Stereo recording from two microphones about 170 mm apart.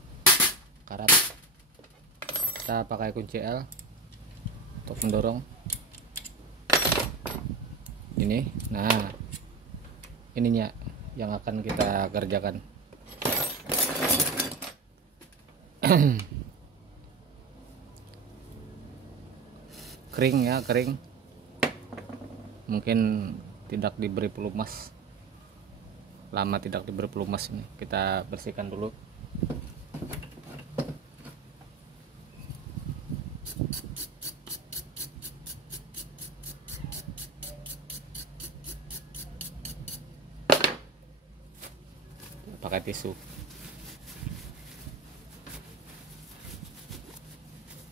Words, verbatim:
karat. Kita pakai kunci L untuk mendorong ini. Nah, ininya yang akan kita kerjakan. Kering ya, kering. Mungkin tidak diberi pelumas, lama tidak diberi pelumas. Ini kita bersihkan dulu. Pakai tisu.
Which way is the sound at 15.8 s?
60° right (ahead or behind).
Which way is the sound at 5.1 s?
60° right (ahead or behind).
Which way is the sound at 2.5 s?
55° right (ahead or behind).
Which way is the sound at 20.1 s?
75° right (ahead or behind).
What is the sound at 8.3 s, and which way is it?
Speech, 60° right (ahead or behind).